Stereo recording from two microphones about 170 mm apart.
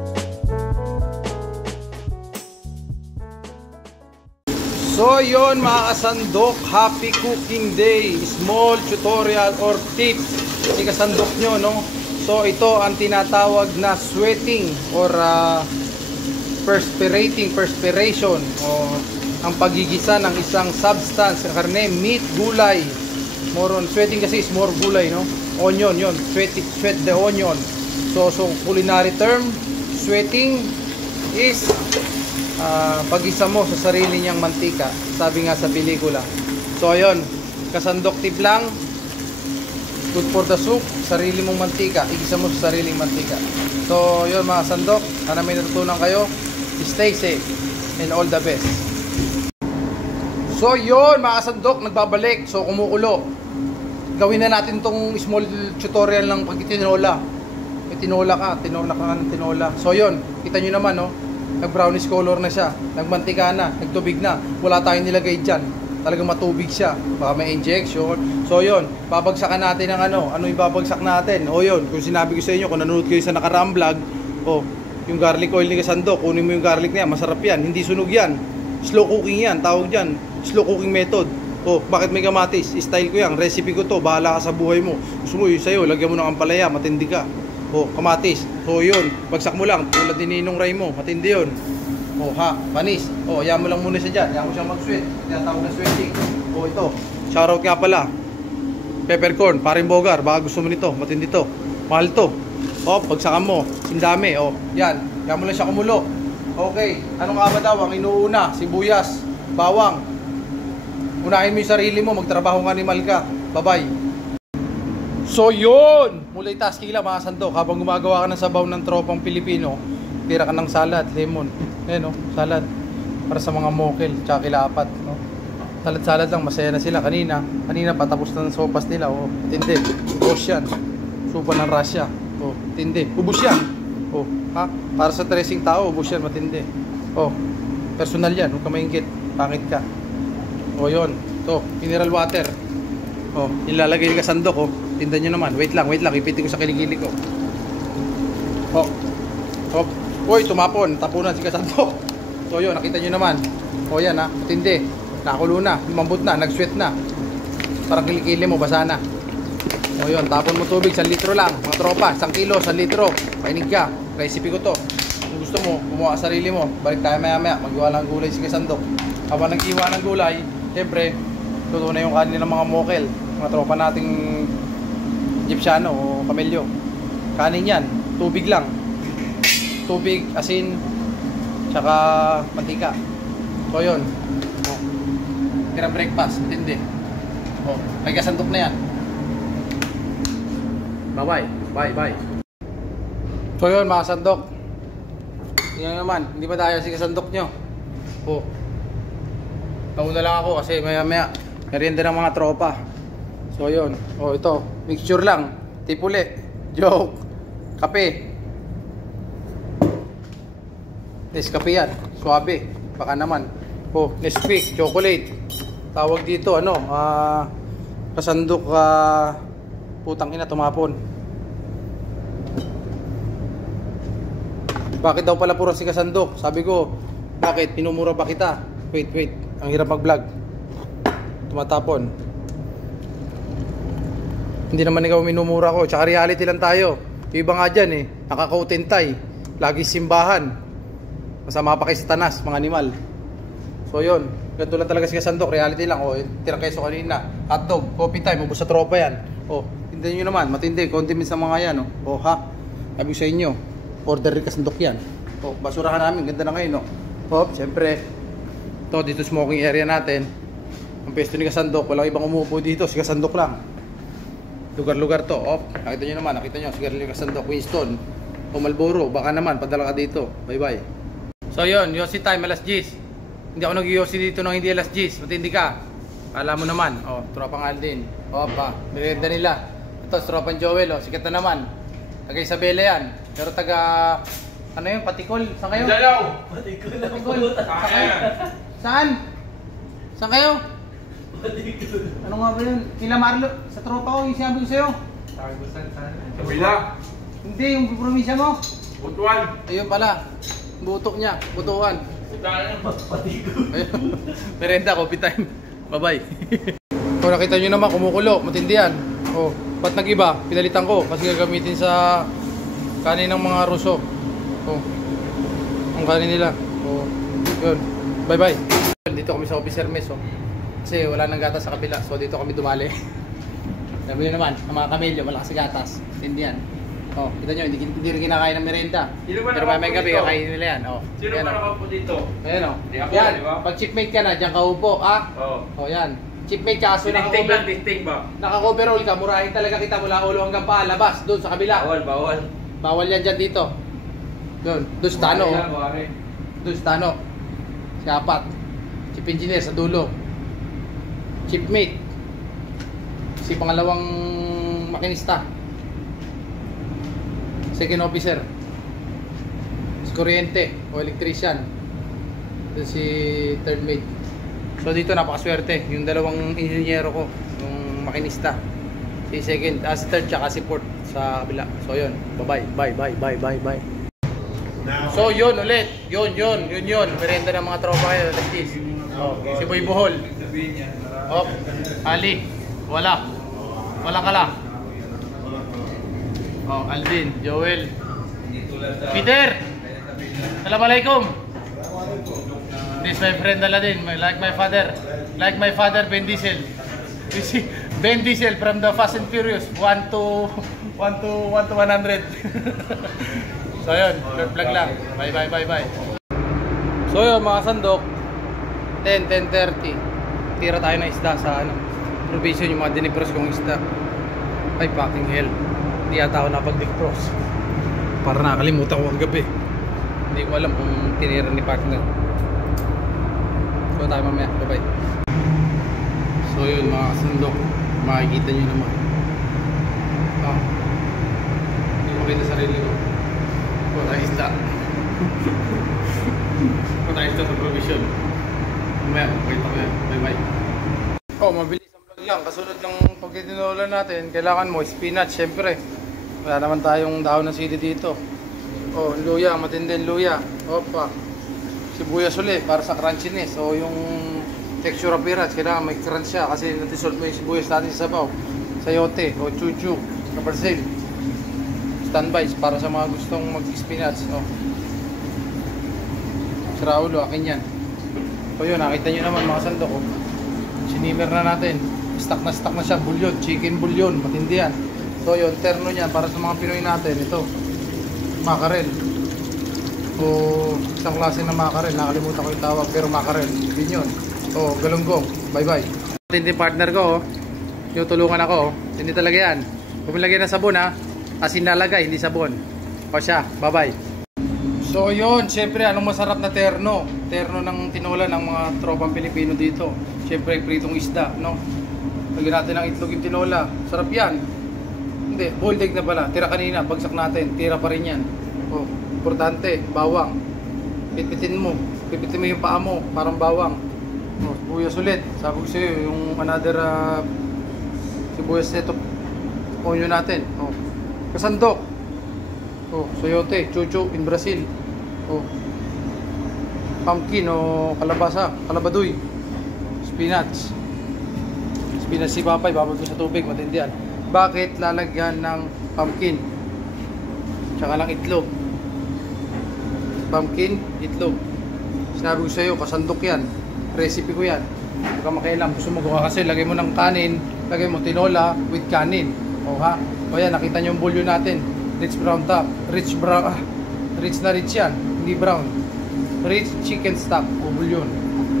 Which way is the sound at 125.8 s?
Centre (ahead or behind).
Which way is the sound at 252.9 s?
90° right.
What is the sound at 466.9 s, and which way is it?
Speech, centre (ahead or behind).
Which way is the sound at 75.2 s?
5° right (ahead or behind).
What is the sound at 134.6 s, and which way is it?
Speech, 5° right (ahead or behind).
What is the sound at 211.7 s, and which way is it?
A man's voice, 10° left (ahead or behind).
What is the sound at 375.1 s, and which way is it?
A man's voice, 5° right (ahead or behind).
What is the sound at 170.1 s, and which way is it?
A man's voice, 10° right (ahead or behind).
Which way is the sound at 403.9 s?
Centre (ahead or behind).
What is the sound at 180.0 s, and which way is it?
A man's voice, 5° right (ahead or behind).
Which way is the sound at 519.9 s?
Centre (ahead or behind).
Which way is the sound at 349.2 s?
25° left (ahead or behind).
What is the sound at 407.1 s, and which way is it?
Speech, 5° right (ahead or behind).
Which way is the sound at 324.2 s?
40° left (ahead or behind).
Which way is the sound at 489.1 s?
20° right (ahead or behind).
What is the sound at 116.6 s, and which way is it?
Speech, centre (ahead or behind).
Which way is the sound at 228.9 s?
50° right (ahead or behind).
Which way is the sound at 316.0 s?
Centre (ahead or behind).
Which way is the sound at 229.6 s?
25° right (ahead or behind).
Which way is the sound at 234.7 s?
25° right (ahead or behind).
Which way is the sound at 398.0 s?
5° left (ahead or behind).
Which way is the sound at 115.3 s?
Centre (ahead or behind).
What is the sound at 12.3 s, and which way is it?
Speech, 5° right (ahead or behind).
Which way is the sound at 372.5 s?
5° right (ahead or behind).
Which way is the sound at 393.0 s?
5° left (ahead or behind).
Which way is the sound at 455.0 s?
Centre (ahead or behind).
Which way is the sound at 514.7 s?
Centre (ahead or behind).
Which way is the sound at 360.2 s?
35° left (ahead or behind).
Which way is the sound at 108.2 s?
Centre (ahead or behind).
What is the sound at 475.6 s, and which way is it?
Speech, centre (ahead or behind).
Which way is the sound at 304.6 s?
5° right (ahead or behind).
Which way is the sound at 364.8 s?
5° left (ahead or behind).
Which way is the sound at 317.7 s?
Centre (ahead or behind).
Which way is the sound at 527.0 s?
5° right (ahead or behind).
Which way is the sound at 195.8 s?
15° right (ahead or behind).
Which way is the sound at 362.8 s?
30° left (ahead or behind).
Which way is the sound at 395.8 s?
Centre (ahead or behind).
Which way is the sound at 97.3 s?
10° right (ahead or behind).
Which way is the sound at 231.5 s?
30° right (ahead or behind).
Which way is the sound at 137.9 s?
Centre (ahead or behind).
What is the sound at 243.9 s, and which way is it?
A man's voice, 10° right (ahead or behind).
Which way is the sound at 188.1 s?
Centre (ahead or behind).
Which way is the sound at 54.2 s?
Centre (ahead or behind).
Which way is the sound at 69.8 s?
Centre (ahead or behind).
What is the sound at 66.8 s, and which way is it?
A man's voice, centre (ahead or behind).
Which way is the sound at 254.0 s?
20° right (ahead or behind).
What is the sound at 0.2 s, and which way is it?
Music, centre (ahead or behind).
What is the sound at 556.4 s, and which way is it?
A man's voice, 5° right (ahead or behind).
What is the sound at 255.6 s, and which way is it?
A man's voice, 5° left (ahead or behind).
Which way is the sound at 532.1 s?
5° right (ahead or behind).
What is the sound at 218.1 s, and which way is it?
A man's voice, 5° right (ahead or behind).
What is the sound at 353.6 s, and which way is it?
Speech, 30° left (ahead or behind).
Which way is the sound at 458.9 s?
5° right (ahead or behind).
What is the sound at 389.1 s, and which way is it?
A man's voice, 5° left (ahead or behind).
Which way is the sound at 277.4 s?
15° left (ahead or behind).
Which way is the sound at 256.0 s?
5° right (ahead or behind).